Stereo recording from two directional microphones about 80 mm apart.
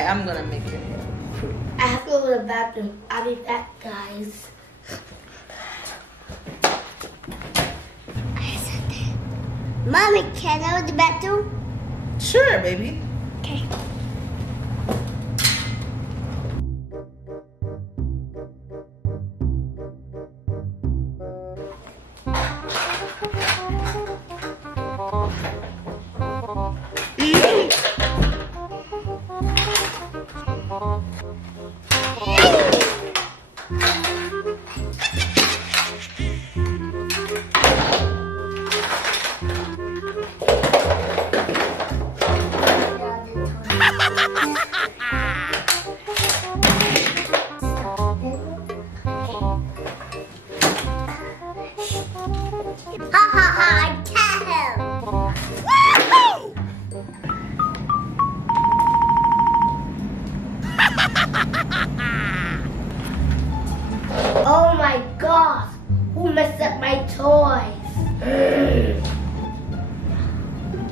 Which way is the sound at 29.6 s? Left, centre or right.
Left.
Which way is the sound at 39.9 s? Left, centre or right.
Left.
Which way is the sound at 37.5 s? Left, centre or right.
Left.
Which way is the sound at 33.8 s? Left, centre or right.
Centre.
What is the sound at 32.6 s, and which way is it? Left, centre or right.
Music, centre.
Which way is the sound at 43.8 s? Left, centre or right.
Centre.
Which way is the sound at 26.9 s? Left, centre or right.
Left.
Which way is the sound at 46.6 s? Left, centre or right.
Left.